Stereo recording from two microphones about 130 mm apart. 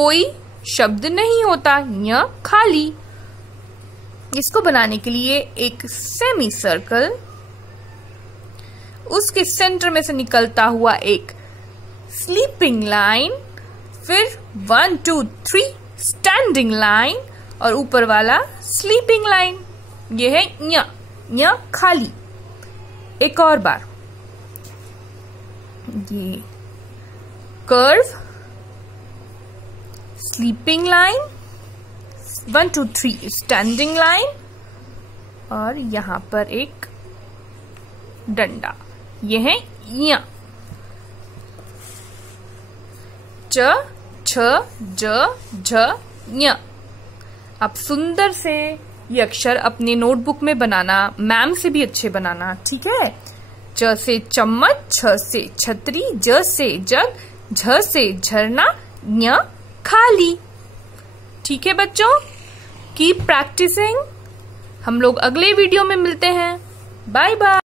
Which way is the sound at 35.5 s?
20° left (ahead or behind).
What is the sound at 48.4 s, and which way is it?
A woman's voice, 15° right (ahead or behind).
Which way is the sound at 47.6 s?
Centre (ahead or behind).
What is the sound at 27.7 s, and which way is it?
Speech, 15° left (ahead or behind).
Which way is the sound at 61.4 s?
Centre (ahead or behind).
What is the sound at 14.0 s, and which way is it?
A woman's voice, 20° left (ahead or behind).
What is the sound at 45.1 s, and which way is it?
Speech, centre (ahead or behind).